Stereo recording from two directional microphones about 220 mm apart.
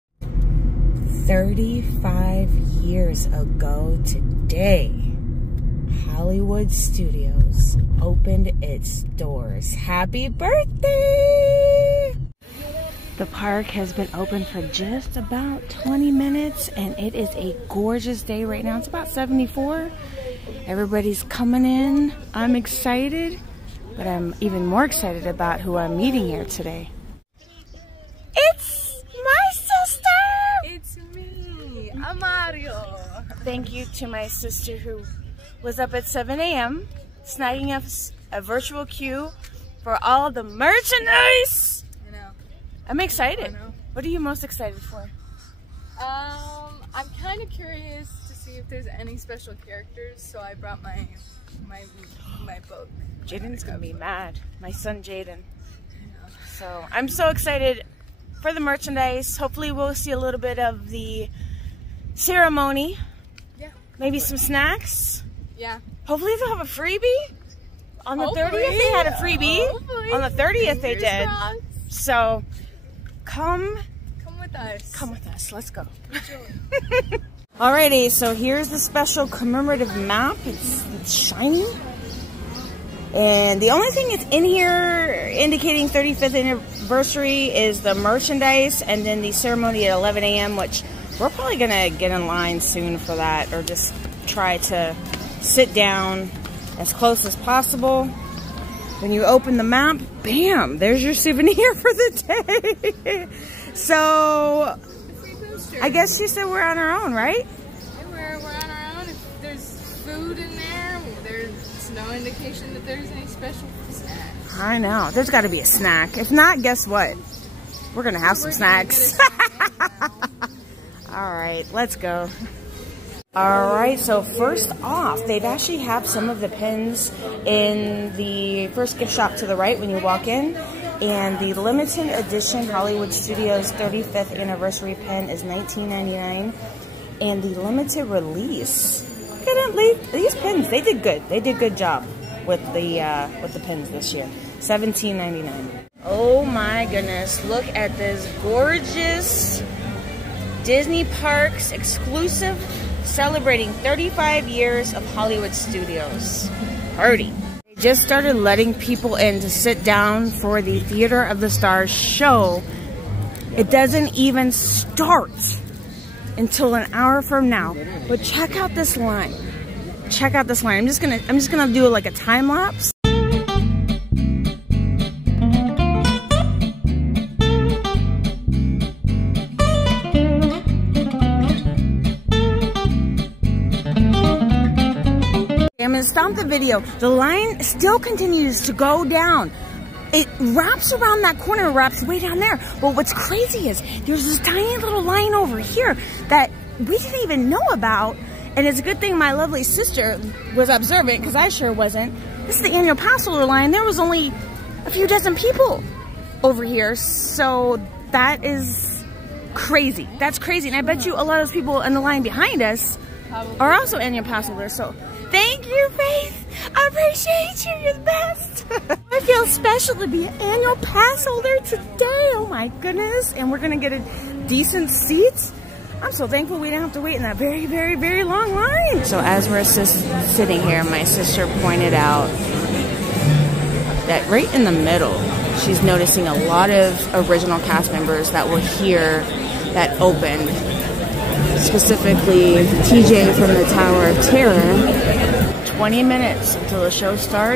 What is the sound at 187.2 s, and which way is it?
Speech, 5° left (ahead or behind).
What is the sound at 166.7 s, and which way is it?
A woman's voice, 10° left (ahead or behind).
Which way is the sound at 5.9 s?
10° left (ahead or behind).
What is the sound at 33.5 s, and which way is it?
Speech, centre (ahead or behind).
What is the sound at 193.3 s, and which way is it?
Speech, 35° left (ahead or behind).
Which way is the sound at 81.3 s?
15° left (ahead or behind).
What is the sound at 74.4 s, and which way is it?
A woman's voice, 15° left (ahead or behind).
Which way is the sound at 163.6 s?
5° right (ahead or behind).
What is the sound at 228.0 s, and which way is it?
Speech, 5° left (ahead or behind).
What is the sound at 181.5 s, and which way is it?
Music, 50° right (ahead or behind).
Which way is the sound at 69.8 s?
15° left (ahead or behind).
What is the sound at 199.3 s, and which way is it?
Speech, 10° right (ahead or behind).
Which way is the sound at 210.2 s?
Centre (ahead or behind).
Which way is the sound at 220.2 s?
20° left (ahead or behind).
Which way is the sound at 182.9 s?
45° right (ahead or behind).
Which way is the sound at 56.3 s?
15° left (ahead or behind).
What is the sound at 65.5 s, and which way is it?
Speech, 15° left (ahead or behind).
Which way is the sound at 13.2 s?
Centre (ahead or behind).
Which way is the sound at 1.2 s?
10° left (ahead or behind).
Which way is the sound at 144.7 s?
10° left (ahead or behind).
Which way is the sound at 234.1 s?
5° right (ahead or behind).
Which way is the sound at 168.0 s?
25° left (ahead or behind).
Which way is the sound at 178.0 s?
45° right (ahead or behind).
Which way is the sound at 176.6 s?
50° right (ahead or behind).